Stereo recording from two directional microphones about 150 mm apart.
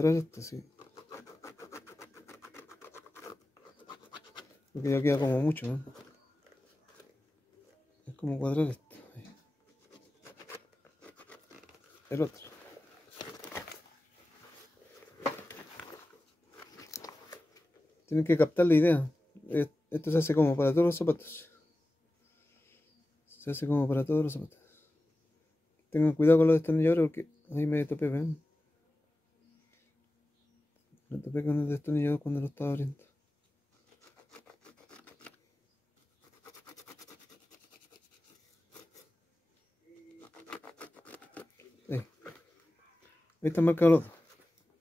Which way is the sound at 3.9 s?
30° left (ahead or behind).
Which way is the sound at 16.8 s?
20° left (ahead or behind).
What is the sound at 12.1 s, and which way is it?
Speech, 20° left (ahead or behind).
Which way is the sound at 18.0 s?
15° left (ahead or behind).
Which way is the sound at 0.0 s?
20° left (ahead or behind).